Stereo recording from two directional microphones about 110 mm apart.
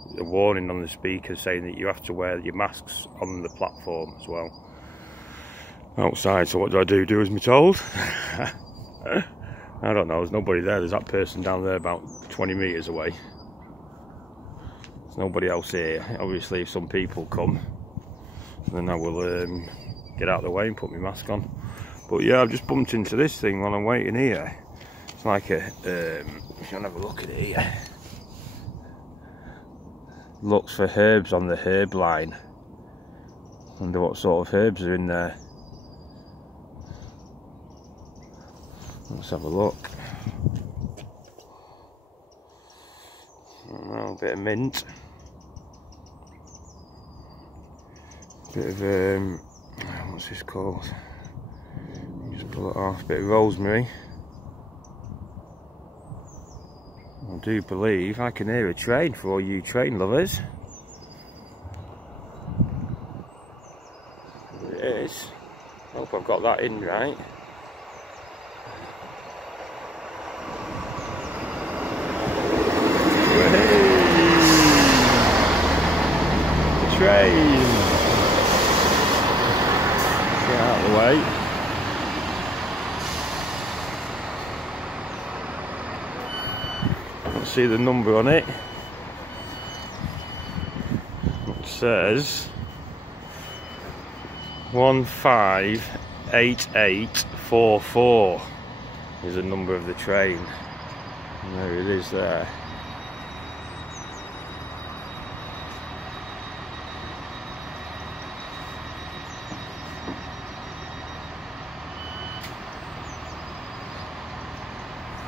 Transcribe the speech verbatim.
a warning on the speaker saying that you have to wear your masks on the platform as well outside. So what do I do? Do as I'm told? I don't know, there's nobody there. There's that person down there about twenty metres away. There's nobody else here. Obviously if some people come, then I will um, get out of the way and put my mask on. But yeah, I've just bumped into this thing while I'm waiting here. It's like a, um, if you want to have a look at it here. Looks for herbs on the herb line. Wonder what sort of herbs are in there. Let's have a look. Oh, a bit of mint. Bit of, um, what's this called? Just pull it off. Bit of rosemary. I do believe I can hear a train for all you train lovers. It is. Hope I've got that in right. Train. Get out of the way. Let's see the number on it. It says one five eight eight four four is the number of the train. And there it is there.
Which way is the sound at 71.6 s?
15° right (ahead or behind).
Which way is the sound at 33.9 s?
30° left (ahead or behind).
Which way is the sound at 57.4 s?
Centre (ahead or behind).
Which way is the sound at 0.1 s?
20° left (ahead or behind).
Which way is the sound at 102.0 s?
35° left (ahead or behind).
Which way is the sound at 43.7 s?
35° left (ahead or behind).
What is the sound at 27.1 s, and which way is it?
Speech, 50° left (ahead or behind).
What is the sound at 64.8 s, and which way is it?
Cricket, 40° left (ahead or behind).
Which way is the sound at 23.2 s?
10° left (ahead or behind).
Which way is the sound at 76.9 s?
15° left (ahead or behind).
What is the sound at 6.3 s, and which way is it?
Speech, 15° left (ahead or behind).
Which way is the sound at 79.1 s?
40° right (ahead or behind).